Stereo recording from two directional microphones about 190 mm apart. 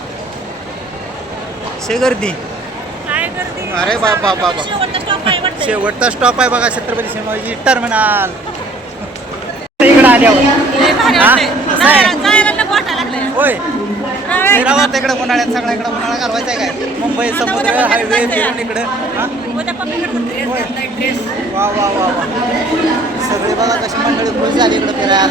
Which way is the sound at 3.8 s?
5° left (ahead or behind).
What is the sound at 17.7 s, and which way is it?
Speech, 10° right (ahead or behind).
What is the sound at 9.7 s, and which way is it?
Chatter, 10° right (ahead or behind).